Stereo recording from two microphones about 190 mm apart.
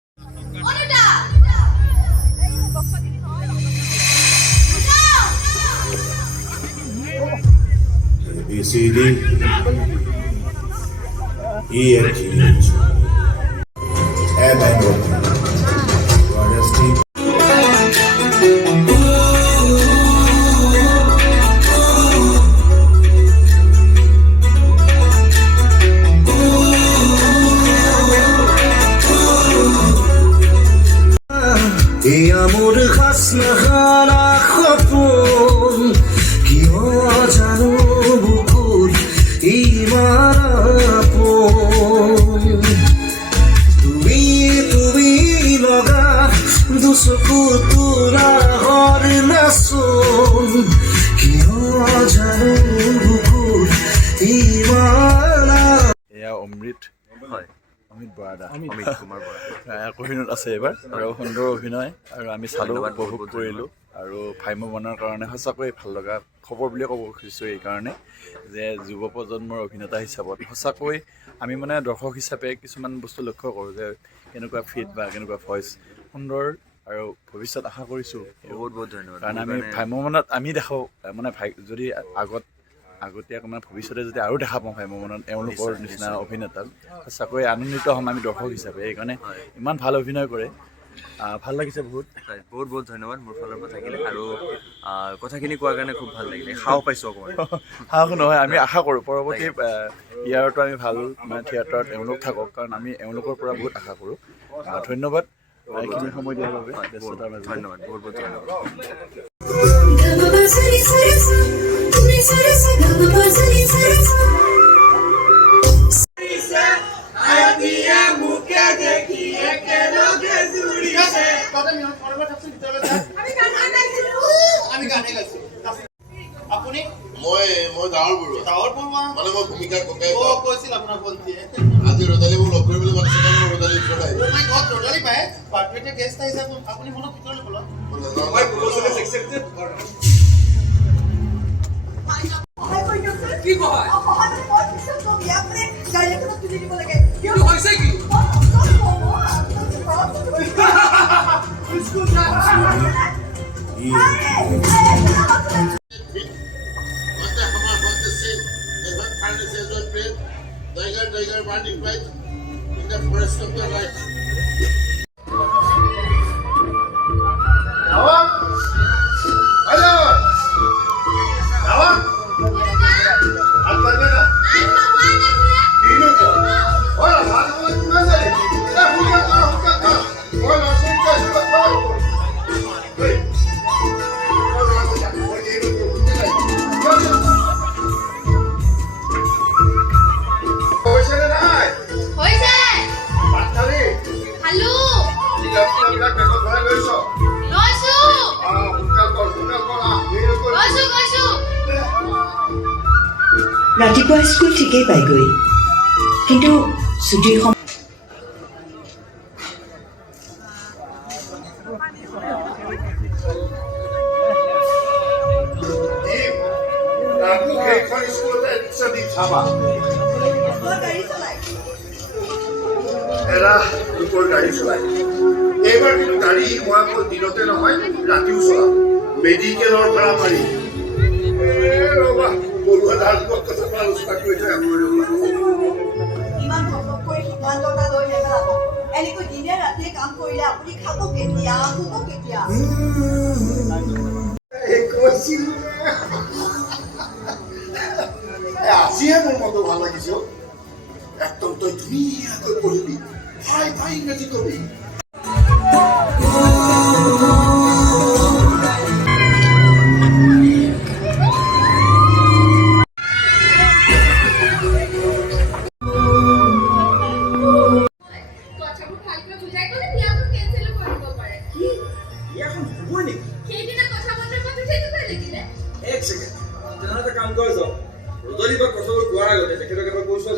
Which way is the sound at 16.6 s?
40° left (ahead or behind).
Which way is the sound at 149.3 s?
45° left (ahead or behind).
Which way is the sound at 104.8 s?
10° left (ahead or behind).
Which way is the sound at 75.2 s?
20° left (ahead or behind).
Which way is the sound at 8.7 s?
35° left (ahead or behind).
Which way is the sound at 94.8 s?
10° right (ahead or behind).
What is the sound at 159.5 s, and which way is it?
Music, centre (ahead or behind).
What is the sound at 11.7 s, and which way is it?
Speech, 40° left (ahead or behind).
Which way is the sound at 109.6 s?
45° left (ahead or behind).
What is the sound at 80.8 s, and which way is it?
Speech, 20° left (ahead or behind).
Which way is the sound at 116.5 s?
40° left (ahead or behind).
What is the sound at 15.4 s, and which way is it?
Music, centre (ahead or behind).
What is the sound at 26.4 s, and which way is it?
Music, 35° left (ahead or behind).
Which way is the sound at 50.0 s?
20° left (ahead or behind).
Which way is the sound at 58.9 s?
10° left (ahead or behind).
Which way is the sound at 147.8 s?
45° left (ahead or behind).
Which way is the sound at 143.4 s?
50° left (ahead or behind).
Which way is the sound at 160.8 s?
Centre (ahead or behind).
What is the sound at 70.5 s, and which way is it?
Speech, 10° left (ahead or behind).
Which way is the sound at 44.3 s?
20° left (ahead or behind).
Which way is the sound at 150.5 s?
45° left (ahead or behind).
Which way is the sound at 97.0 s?
10° left (ahead or behind).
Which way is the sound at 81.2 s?
5° left (ahead or behind).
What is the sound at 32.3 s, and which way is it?
Music, 20° left (ahead or behind).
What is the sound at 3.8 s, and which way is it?
Music, 35° left (ahead or behind).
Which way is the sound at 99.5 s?
10° left (ahead or behind).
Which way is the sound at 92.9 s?
10° right (ahead or behind).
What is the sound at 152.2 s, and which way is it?
Music, 45° left (ahead or behind).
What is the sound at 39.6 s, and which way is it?
Music, 20° left (ahead or behind).